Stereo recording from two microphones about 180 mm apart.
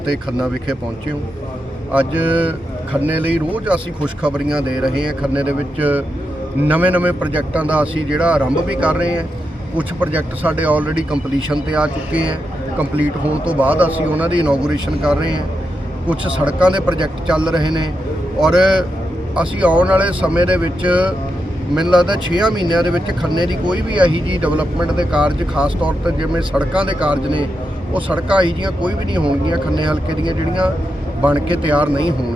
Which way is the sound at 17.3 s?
5° right (ahead or behind).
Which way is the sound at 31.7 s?
5° right (ahead or behind).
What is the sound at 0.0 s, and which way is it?
Speech, 5° right (ahead or behind).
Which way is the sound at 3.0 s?
10° right (ahead or behind).